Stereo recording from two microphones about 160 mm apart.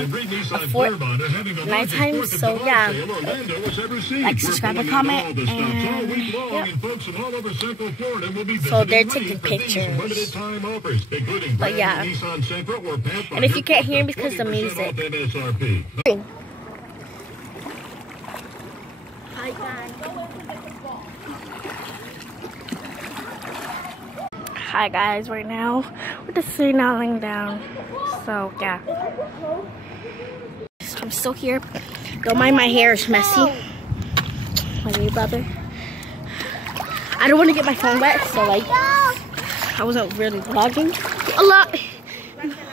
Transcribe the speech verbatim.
a Fort nighttime. So yeah, like, subscribe, and comment, and yeah. So they're taking pictures. But yeah, and if you can't hear me because of the music. Hi guys. Hi guys, right now we're just sitting out laying down. So yeah, I'm still here. Don't mind my hair is messy. My baby brother. I don't want to get my phone wet, so like I wasn't really vlogging a lot.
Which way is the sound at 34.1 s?
30° right (ahead or behind).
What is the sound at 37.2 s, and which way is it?
Speech, centre (ahead or behind).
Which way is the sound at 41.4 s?
10° right (ahead or behind).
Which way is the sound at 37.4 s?
10° right (ahead or behind).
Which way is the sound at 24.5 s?
Centre (ahead or behind).